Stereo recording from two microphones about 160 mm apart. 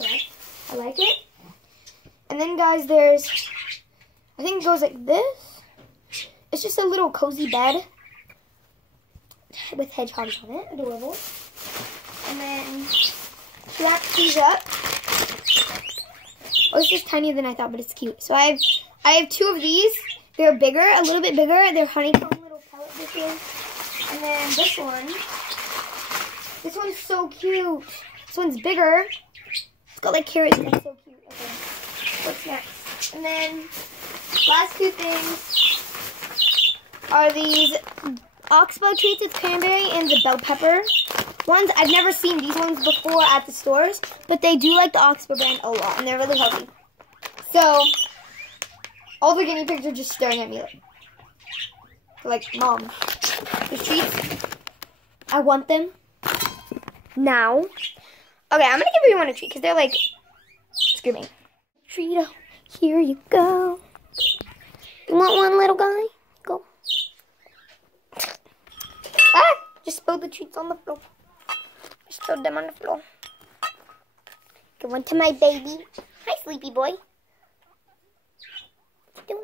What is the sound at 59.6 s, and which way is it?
Bird, 5° right (ahead or behind).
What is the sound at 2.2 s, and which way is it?
Speech, 25° right (ahead or behind).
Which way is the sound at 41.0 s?
25° right (ahead or behind).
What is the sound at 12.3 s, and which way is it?
Speech, 15° right (ahead or behind).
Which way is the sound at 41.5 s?
35° right (ahead or behind).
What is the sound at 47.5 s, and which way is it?
Speech, 30° right (ahead or behind).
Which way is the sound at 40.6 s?
40° right (ahead or behind).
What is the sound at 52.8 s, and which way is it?
Speech, 25° right (ahead or behind).